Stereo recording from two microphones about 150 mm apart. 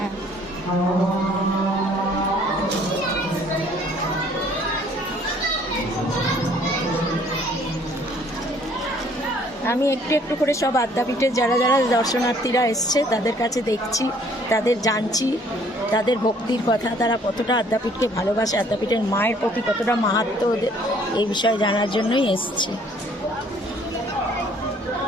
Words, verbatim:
আমি একটু একটু করে সব আদ্যাপীঠের যারা যারা দর্শনার্থীরা এসছে তাদের কাছে দেখছি, তাদের জানছি, তাদের ভক্তির কথা, তারা কতটা আদ্যাপীঠকে ভালোবাসে, আদ্যাপীঠের মায়ের প্রতি কতটা মাহাত্ম্য ওদের, এই বিষয়ে জানার জন্যই এসছি।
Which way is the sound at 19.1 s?
15° left (ahead or behind).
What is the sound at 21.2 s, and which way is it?
A woman's voice, 30° left (ahead or behind).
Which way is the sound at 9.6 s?
20° left (ahead or behind).